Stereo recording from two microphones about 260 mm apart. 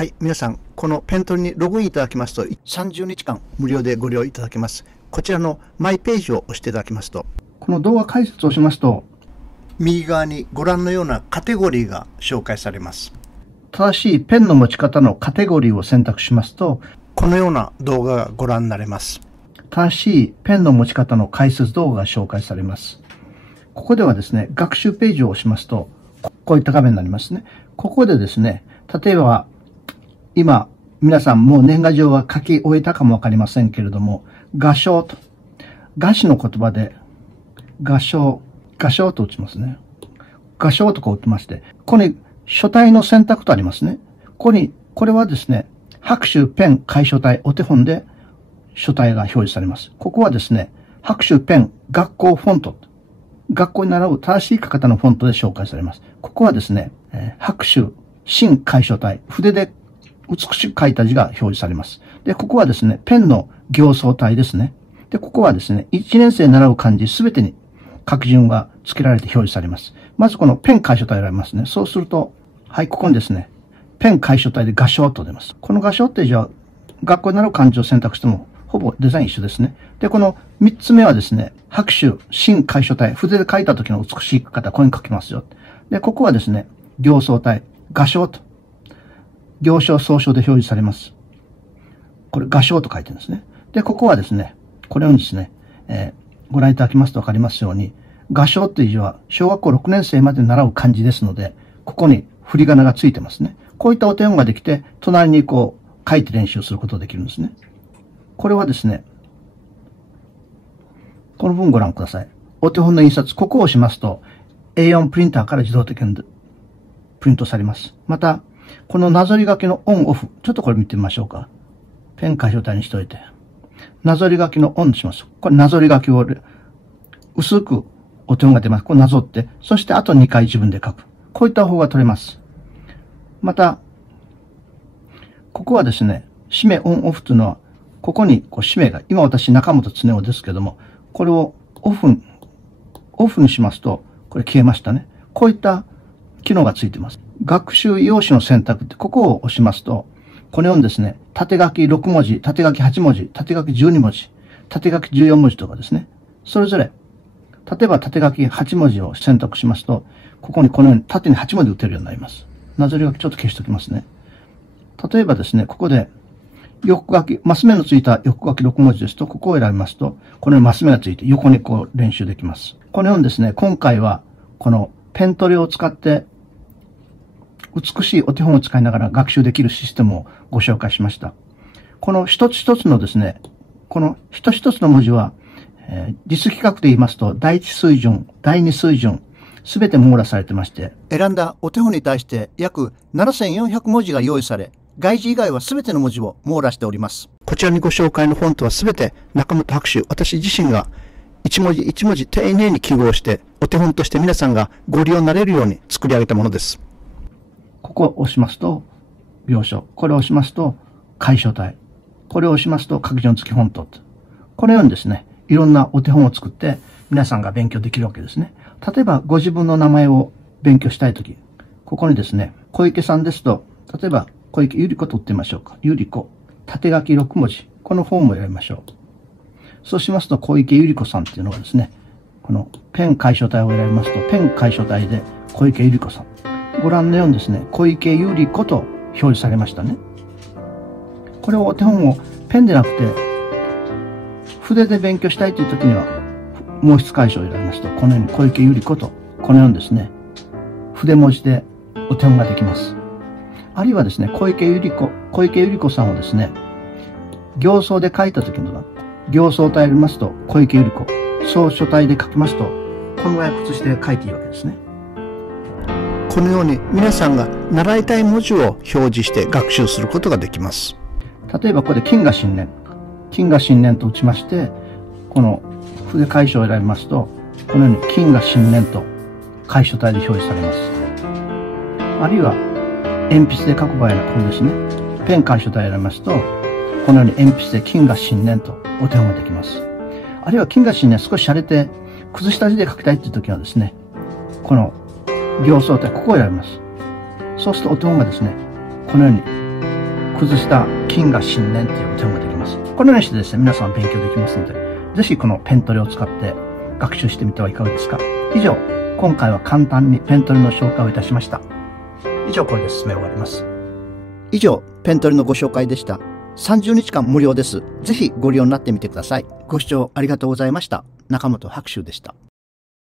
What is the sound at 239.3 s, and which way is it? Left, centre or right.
Speech, centre.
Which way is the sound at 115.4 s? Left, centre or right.
Centre.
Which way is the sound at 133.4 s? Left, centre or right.
Centre.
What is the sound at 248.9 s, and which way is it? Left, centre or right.
Speech, centre.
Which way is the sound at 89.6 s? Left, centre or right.
Centre.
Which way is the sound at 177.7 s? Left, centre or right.
Centre.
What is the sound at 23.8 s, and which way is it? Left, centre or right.
A man's voice, centre.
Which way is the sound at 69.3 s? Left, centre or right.
Centre.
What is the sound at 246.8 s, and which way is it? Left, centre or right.
Speech, centre.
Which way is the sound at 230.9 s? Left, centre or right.
Centre.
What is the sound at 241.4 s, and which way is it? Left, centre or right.
Speech, centre.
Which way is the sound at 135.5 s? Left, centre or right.
Centre.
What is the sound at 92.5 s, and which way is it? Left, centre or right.
Speech, centre.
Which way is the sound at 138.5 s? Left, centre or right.
Centre.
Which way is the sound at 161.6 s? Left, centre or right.
Centre.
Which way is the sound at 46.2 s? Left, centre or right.
Centre.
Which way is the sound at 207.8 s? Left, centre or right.
Centre.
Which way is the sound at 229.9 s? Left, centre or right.
Centre.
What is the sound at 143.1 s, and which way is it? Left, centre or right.
Speech, centre.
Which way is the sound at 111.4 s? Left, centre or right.
Centre.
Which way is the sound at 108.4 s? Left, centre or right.
Centre.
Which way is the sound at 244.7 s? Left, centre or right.
Centre.